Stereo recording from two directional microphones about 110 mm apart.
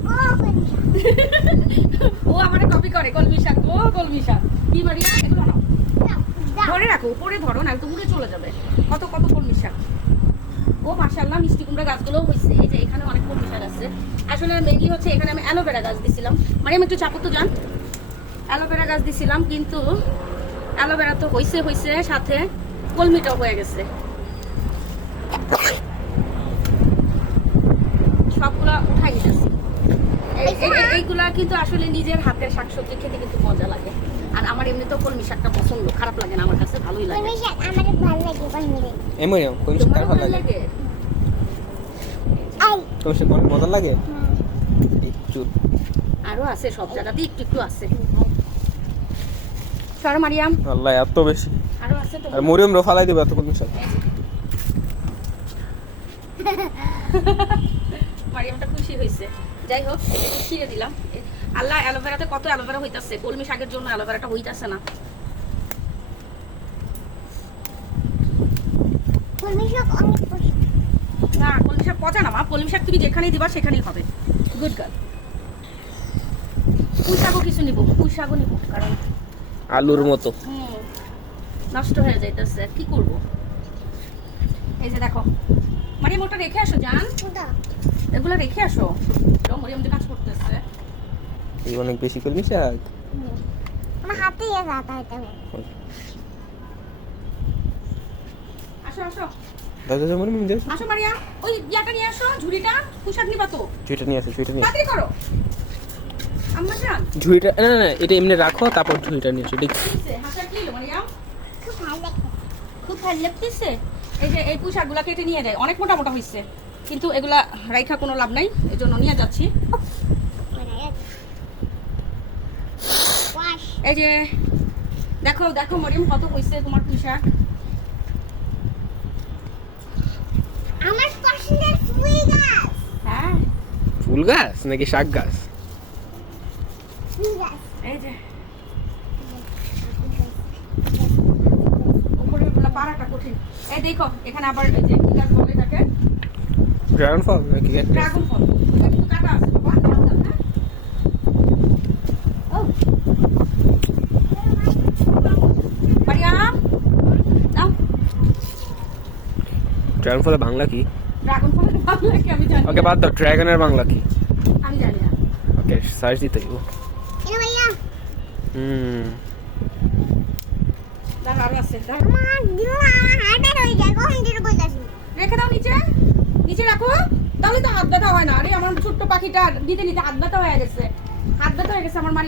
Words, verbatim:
ও আমারে কপি করে কলমি শাক ও কলমি শাক কি মারিয়া এগুলো নাও ধরে রাখো উপরে ধরো না তো উড়ে চলে যাবে কত কত কলমি শাক ও মাশাআল্লাহ মিষ্টি কুমড়া গাছগুলো হইছে এই যে এখানে অনেক কলমি শাক আছে আসলে মেনলি হচ্ছে এখানে আমি অ্যালোভেরা গাছ দিছিলাম মারিয়াম একটু চাপো তো যান অ্যালোভেরা গাছ দিছিলাম কিন্তু অ্যালোভেরা তো হইছে হইছে সাথে কলমিটাও হয়ে গেছে সবগুলা উঠাই নিতেছি এইগুলা কিন্তু আসলে নিজের হাতের শাকসবজি খেতে কিন্তু মজা লাগে আর আমার এমনি তো কলমি শাকটা পছন্দ খারাপ লাগে না আমার কাছে ভালোই লাগে কলমি শাক আমার ভালো লাগে বাহিরে এমনি কলমি শাক ভালো লাগে আই কলমি শাক মজা লাগে একটু আরো আছে সব জায়গাতেই একটু একটু আছে সর মারিয়াম আল্লাহ এত বেশি আরো আছে তো আর মরিয়ম রে ফালাই দিবা তো কলমি শাক মারিয়ামটা খুশি হইছে যাই হোক ছিঁড়ে দিলাম আল্লাহ অ্যালোভেরাতে কত অ্যালোভেরা হইতাছে কলমি শাকের জন্য অ্যালোভেরাটা হইতাছে না কলমি শাক অনেক না কলমি শাক পচা না মা কলমি শাক তুমি যেখানেই দিবা সেখানেই হবে গুড গার্ল পুঁই শাকও কিছু নিব পুঁই শাকও নিব কারণ আলুর মতো হুম নষ্ট হয়ে যাইতাছে কি করব এই যে দেখো মানে মোটা রেখে আসো জান ওটা এগুলা রেখে আসো তো মরিয়ম কাজ করতেছে এই অনেক বেশি কলমি শাক আমার হাতে এ যাতা এটা আসো আসো দাদা দাদা মরিয়ম যাও আসো মারিয়া ওই ইয়াটা নিয়ে আসো ঝুড়িটা পুঁশাক নিবা তো ঝুড়িটা নিয়ে আসো ঝুড়িটা নিয়ে তাড়াতাড়ি করো আম্মা জান ঝুড়িটা না না এটা এমনি রাখো তারপর ঝুড়িটা নিয়ে এসো ঠিক আছে হাসা কি লো মারিয়া খুব ভালো লাগে খুব ভালো লাগতেছে এই যে এই পুঁশাকগুলা কেটে নিয়ে যায় অনেক মোটা মোটা হইছে কিন্তু এগুলা রাইখা কোনো লাভ নাই এজন্য নিয়ে যাচ্ছি এই যে দেখো দেখো মরিয়ম কত হইছে তোমার পুঁশাক আমার পছন্দের ফুল গাছ হ্যাঁ ফুল গাছ নাকি শাক গাছ ফুল গাছ এই যে উপরে গুলা পারাটা কঠিন এই দেখো এখানে আবার এই যে কি গাছ বলে থাকে ড্রাগন ফল নাকি ড্রাগন ফল কিন্তু কাটা আছে বাবা না ও মারিয়াম নাও ড্রাগন ফলের বাংলা কি ড্রাগন ফলের বাংলা কি আমি জানি ওকে বাদ দাও ড্রাগনের বাংলা কি আমি জানি না ওকে সার্চ দিতে দিব এ ভাইয়া হুম দাঁড়া আছে দাঁড়া আমার দিও আমার হাতে রই যায় কোন দিকে কইতাছি রেখে দাও নিচে নিচে রাখো তাহলে তো হাত ব্যথা হয় না আরে আমার ছোট্ট পাখিটা দিতে নিতে হাত ব্যথা হয়ে গেছে হাত ব্যথা হয়ে গেছে আমার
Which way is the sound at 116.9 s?
45° left (ahead or behind).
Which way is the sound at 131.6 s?
90° right.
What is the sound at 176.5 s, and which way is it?
Speech, 45° left (ahead or behind).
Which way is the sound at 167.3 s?
90° right.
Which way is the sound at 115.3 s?
50° left (ahead or behind).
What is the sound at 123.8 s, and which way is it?
A woman's voice, 45° left (ahead or behind).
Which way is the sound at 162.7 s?
10° left (ahead or behind).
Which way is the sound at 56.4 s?
20° right (ahead or behind).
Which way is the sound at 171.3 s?
85° left.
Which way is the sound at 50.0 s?
20° left (ahead or behind).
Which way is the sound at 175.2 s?
25° left (ahead or behind).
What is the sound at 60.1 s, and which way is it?
Speech, 60° left (ahead or behind).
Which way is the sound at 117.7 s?
35° left (ahead or behind).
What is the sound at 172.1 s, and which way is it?
A child's voice, 5° left (ahead or behind).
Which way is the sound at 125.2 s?
75° left (ahead or behind).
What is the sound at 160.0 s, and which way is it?
Speech, 15° left (ahead or behind).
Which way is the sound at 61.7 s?
Centre (ahead or behind).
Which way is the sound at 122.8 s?
35° left (ahead or behind).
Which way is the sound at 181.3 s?
35° left (ahead or behind).